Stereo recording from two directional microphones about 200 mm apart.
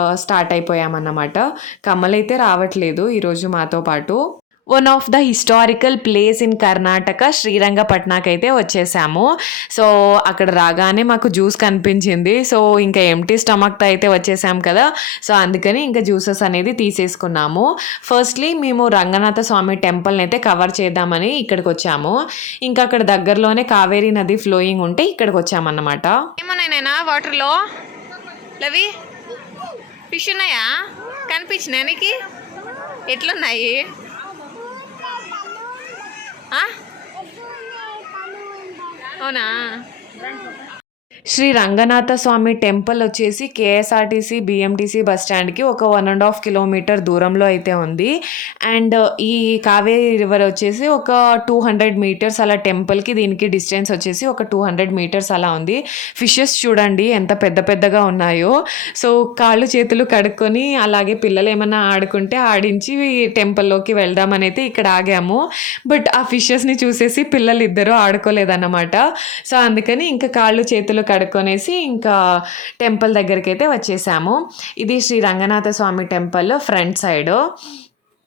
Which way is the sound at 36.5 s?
Centre (ahead or behind).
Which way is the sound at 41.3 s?
40° left (ahead or behind).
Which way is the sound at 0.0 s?
40° left (ahead or behind).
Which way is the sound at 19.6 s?
35° left (ahead or behind).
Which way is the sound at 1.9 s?
40° left (ahead or behind).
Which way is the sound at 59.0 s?
40° left (ahead or behind).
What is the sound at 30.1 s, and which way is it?
A woman's voice, 5° right (ahead or behind).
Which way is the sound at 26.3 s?
5° right (ahead or behind).